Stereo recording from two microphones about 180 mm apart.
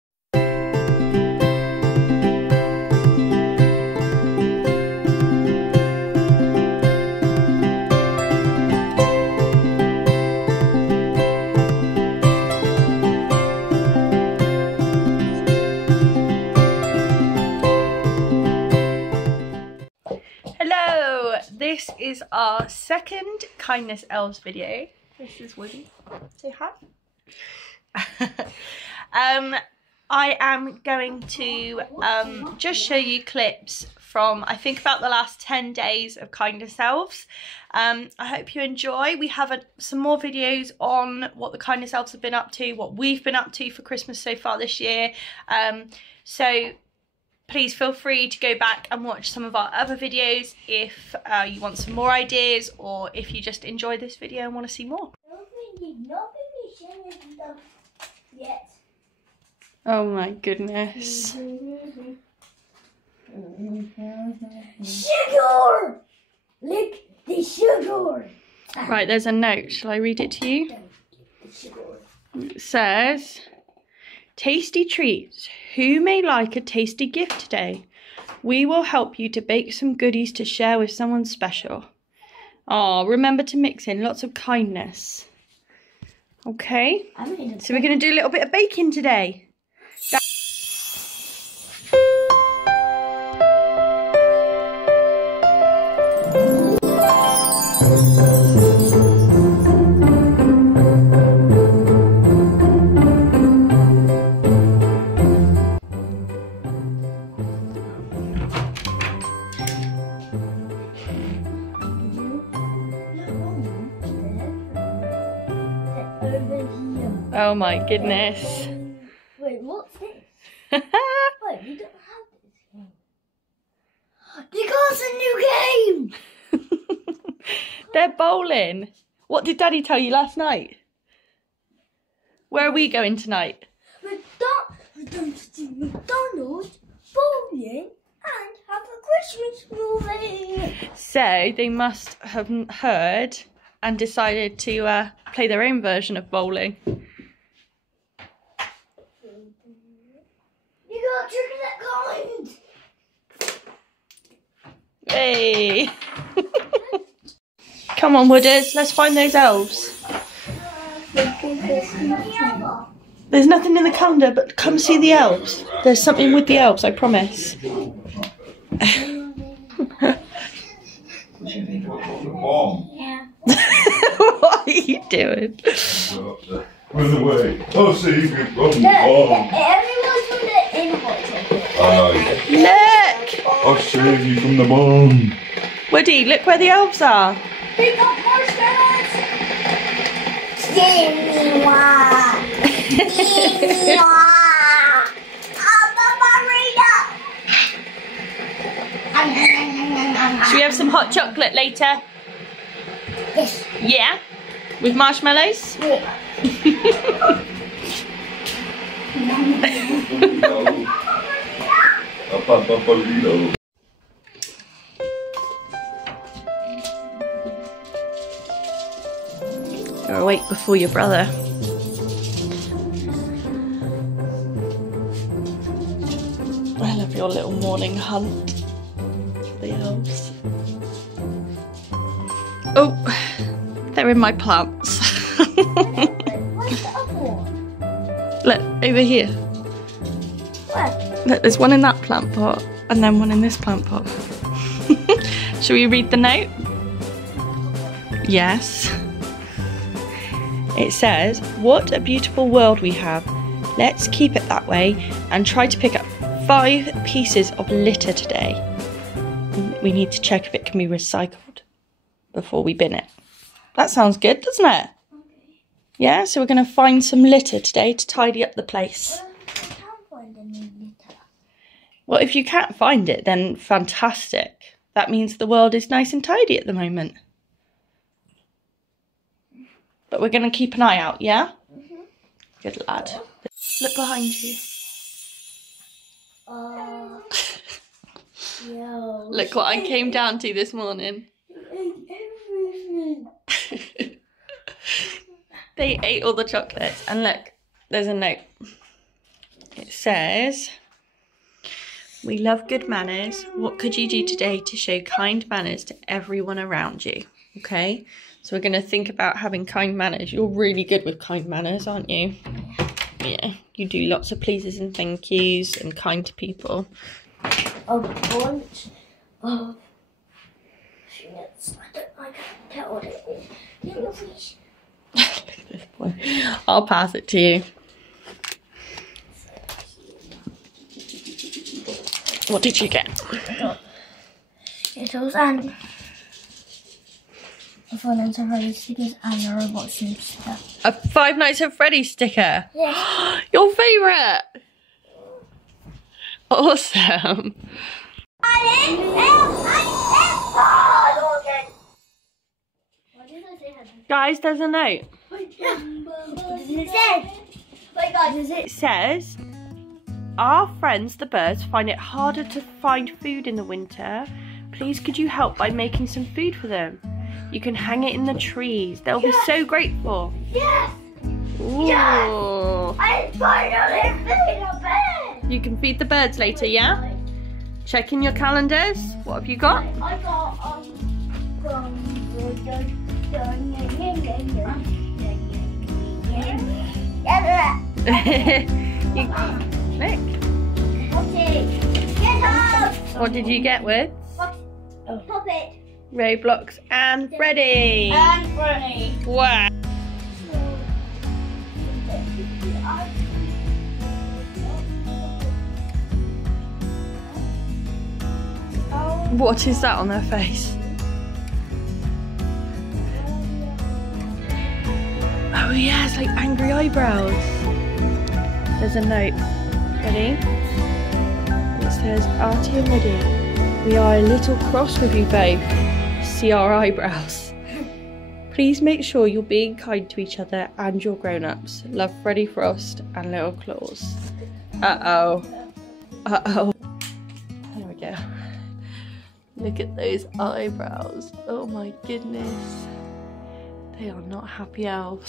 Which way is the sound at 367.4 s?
5° left (ahead or behind).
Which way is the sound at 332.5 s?
5° right (ahead or behind).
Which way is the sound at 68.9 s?
Centre (ahead or behind).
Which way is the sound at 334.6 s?
10° left (ahead or behind).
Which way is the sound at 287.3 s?
5° right (ahead or behind).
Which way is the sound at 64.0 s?
10° right (ahead or behind).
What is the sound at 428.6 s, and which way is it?
Speech, centre (ahead or behind).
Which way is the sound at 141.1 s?
10° left (ahead or behind).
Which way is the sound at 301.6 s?
5° left (ahead or behind).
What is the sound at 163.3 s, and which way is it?
A woman's voice, 10° right (ahead or behind).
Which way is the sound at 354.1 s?
5° left (ahead or behind).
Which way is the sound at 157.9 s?
5° right (ahead or behind).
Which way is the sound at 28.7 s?
Centre (ahead or behind).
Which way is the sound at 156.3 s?
5° left (ahead or behind).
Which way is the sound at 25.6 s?
15° right (ahead or behind).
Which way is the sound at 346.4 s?
5° right (ahead or behind).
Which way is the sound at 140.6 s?
10° left (ahead or behind).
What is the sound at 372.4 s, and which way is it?
Cat, 20° left (ahead or behind).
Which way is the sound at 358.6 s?
10° right (ahead or behind).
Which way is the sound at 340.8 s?
Centre (ahead or behind).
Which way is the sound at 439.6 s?
Centre (ahead or behind).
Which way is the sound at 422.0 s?
Centre (ahead or behind).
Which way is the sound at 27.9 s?
5° right (ahead or behind).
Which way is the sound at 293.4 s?
Centre (ahead or behind).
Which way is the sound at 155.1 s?
5° left (ahead or behind).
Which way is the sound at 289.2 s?
5° right (ahead or behind).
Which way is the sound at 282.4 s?
10° right (ahead or behind).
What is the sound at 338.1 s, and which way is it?
A woman's voice, 20° left (ahead or behind).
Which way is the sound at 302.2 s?
5° left (ahead or behind).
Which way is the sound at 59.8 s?
15° right (ahead or behind).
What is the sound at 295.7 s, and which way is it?
A woman's voice, centre (ahead or behind).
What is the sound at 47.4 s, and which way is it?
Speech, centre (ahead or behind).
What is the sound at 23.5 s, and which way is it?
A woman's voice, 5° left (ahead or behind).